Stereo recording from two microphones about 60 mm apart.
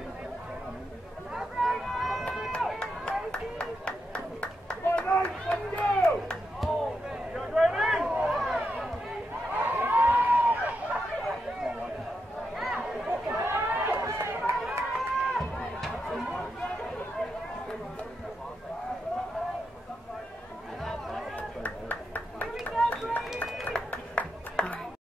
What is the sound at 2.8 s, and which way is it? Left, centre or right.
Clapping, centre.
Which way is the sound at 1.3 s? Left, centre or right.
Centre.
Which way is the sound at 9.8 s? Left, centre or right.
Right.